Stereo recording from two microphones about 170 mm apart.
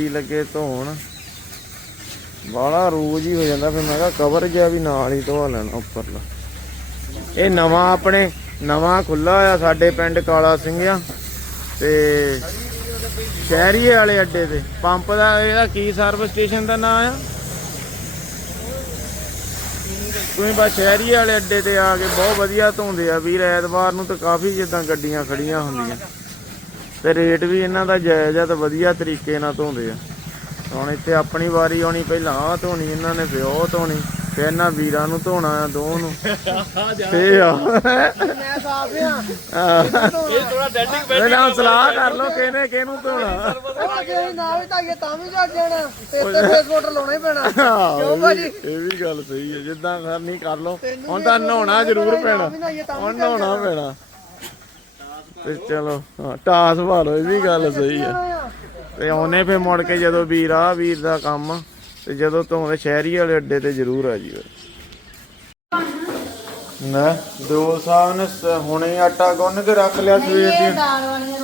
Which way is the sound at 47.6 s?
20° left (ahead or behind).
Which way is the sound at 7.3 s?
25° left (ahead or behind).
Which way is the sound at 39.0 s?
15° left (ahead or behind).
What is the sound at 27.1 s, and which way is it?
A man's voice, 10° left (ahead or behind).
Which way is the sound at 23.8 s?
10° left (ahead or behind).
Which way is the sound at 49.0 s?
25° left (ahead or behind).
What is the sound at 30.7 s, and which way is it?
A man's voice, 20° left (ahead or behind).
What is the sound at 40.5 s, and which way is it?
Speech, 10° right (ahead or behind).